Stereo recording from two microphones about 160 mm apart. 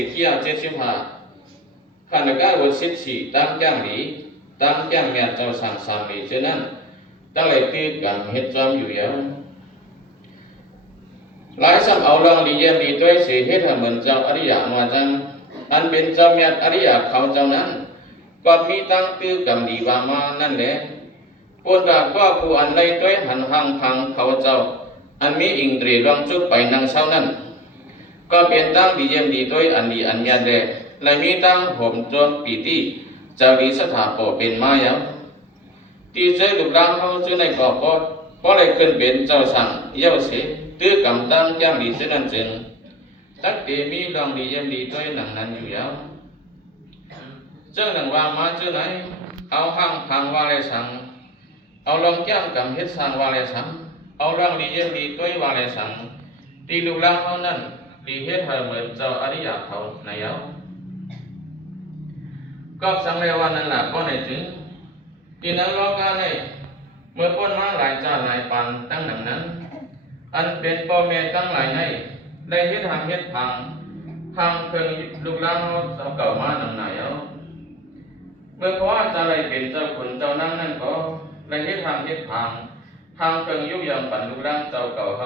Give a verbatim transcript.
kia chết xiêm hà khăn là các vật xích xỉ tam giang lý tam giang nhà cho sản sản lý cho nên ta lại tư càng hết trong dù yếu lái xăm áo lòng lý em lý tôi sẽ hết hẳn mình trong Ariya mà rằng anh bên trong nhà Ariya không trongนั้นก็มีตั้งตื้อกับดีบามานั่นแหละปนดาก็ผู้อันใดด้วยหันหังพังเขาเจ้าอันมีอิงเตรียรองจุกไปนางเศร้านั้นก็เป็นตั้งดีเยี่ยมดีด้วยอันดีอันยันแดและมีตั้งห่มโจมปีติเจ้าดีสถาปเป็นมาอย่างที่เจ้าลูกหลานเขาจุในก่อปอดเพราะอะไรขึ้นเป็นเจ้าสั่งเย้าเสียตื้อกับตั้งย่างดีเช่นนั้นจึงตักเตมีรองดีเยี่ยมดีด้วยหนังนั้นอยู่ยาวเจ้าหนังว่ามาเจ้าไหนเอาห้างทางว่าเลยสั่งเอาลองแก้มกับเฮ็ดสั่งว่าเลยสั่งเอาลองดีเยี่ยมดีด้วยว่าเลยสั่งดีลูกหลานเขานั้นดีเฮ็ดให้เหมือนเจ้าอริยะเขาในยาวก็สังเกตว่านั่นแหละก็ในจึงที่นั้นโลกาเนี่ยเมื่อพ้นมาหลายจ่าหลายปันตั้งหนังนั้นอันเป็นพ่อแม่ตั้งหลายในได้เฮ็ดทางเฮ็ดพังทางเครื่องลูกหลานเขาเอาเก่ามาหนังไหนเอาเมื่อเพราะว่าจะอะไรเป็นเจ้าขุนเจ้านั่งนั่นก็ได้เฮ็ดทางเฮ็ดพังทางเครื่องยุบยั้งปันลูกหลานเจ้าเก่า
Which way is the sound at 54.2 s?
55° left (ahead or behind).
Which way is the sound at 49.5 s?
75° left (ahead or behind).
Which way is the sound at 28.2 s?
50° left (ahead or behind).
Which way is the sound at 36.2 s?
45° left (ahead or behind).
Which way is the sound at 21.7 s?
60° left (ahead or behind).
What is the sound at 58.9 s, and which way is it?
Speech, 20° left (ahead or behind).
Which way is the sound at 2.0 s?
60° left (ahead or behind).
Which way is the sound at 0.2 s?
60° left (ahead or behind).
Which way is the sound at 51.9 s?
90° left.